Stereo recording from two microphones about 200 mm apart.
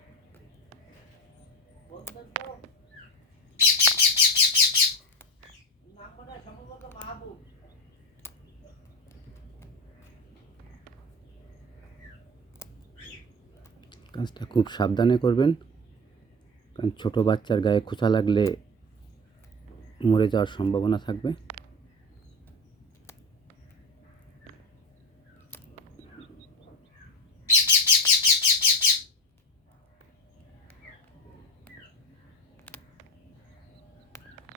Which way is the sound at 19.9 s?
25° left (ahead or behind).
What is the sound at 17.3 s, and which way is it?
Speech, 20° left (ahead or behind).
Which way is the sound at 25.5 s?
10° left (ahead or behind).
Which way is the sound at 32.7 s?
10° left (ahead or behind).